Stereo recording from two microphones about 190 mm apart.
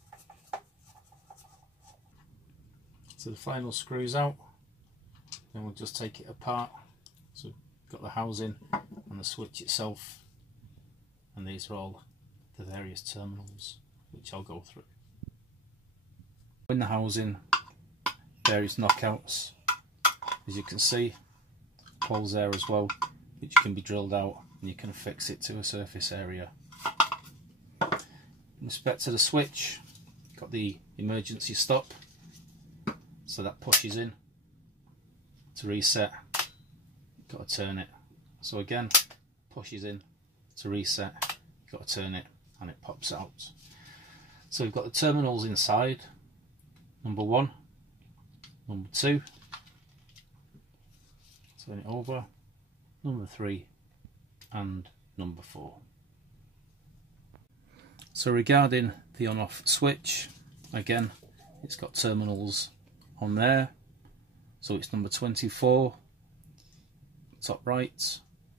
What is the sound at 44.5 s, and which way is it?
Speech, 45° right (ahead or behind).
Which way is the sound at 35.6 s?
50° right (ahead or behind).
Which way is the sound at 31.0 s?
45° right (ahead or behind).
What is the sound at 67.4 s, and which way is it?
Speech, 60° right (ahead or behind).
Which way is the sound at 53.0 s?
35° right (ahead or behind).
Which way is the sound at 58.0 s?
65° right (ahead or behind).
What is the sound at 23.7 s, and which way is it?
Speech, 45° right (ahead or behind).